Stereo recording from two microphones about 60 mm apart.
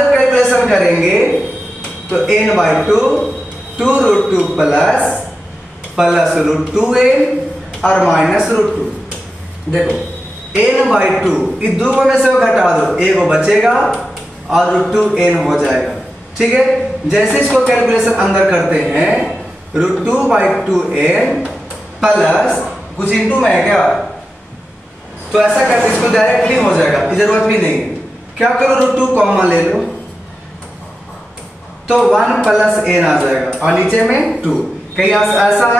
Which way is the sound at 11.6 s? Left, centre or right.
Right.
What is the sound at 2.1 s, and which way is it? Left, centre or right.
A man's voice, centre.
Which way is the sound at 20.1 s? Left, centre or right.
Centre.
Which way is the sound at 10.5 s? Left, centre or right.
Centre.